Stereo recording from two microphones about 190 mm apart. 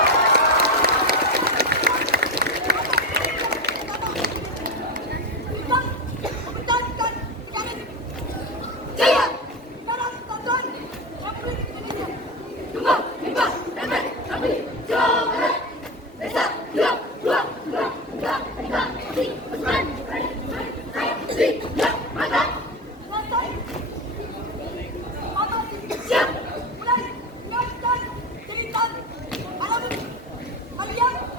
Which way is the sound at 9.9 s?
25° right (ahead or behind).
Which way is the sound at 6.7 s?
25° right (ahead or behind).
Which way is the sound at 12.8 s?
Centre (ahead or behind).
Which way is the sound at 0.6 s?
60° right (ahead or behind).